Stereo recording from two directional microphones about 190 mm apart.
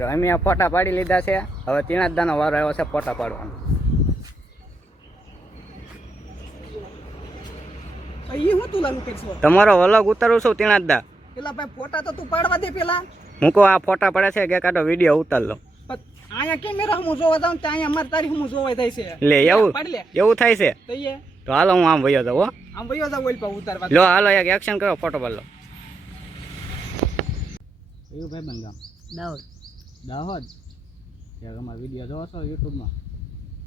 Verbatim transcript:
અમે આ ફોટા પાડી લીધા છે, હવે તીણાદાનો વારો આવ્યો છે ફોટા પાડવાનો. તમારો વ્લોગ ઉતારું છું તીણાદા. પેલા ભાઈ ફોટા તો તું પાડવા દે પેલા. હું કહું આ ફોટા પડે છે કે કાઢો વિડીયો ઉતાર લો. અહીંયા કેમેરા હું જોવા જાઉં ત્યાં અહીંયા અમારી તારીખ હું જોવા થાય છે. લે એવું એવું થાય છે તો હાલો હું આમ વયો જાઉં. આમ વયો જાઉં ઓલ પર ઉતારવા. લો હાલો એક એક્શન કરો, ફોટો પાડ લો. એવું ભાઈ બંધ ગામ દાહોદ. દાહોદ અમારા વિડીયો જોવો છો યુટ્યુબમાં?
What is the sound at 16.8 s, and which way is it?
Speech, 30° left (ahead or behind).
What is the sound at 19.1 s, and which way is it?
Speech, 10° left (ahead or behind).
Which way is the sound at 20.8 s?
25° left (ahead or behind).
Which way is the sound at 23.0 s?
Centre (ahead or behind).